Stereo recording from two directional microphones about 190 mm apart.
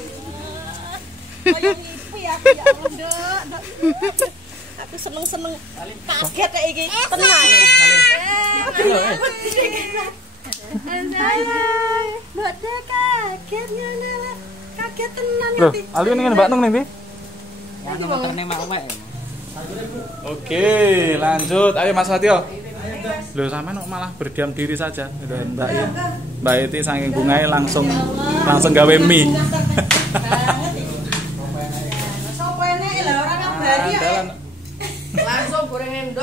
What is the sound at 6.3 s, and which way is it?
Speech, 45° right (ahead or behind).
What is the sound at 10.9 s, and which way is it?
Speech, 40° right (ahead or behind).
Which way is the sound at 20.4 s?
5° right (ahead or behind).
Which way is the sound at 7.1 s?
25° right (ahead or behind).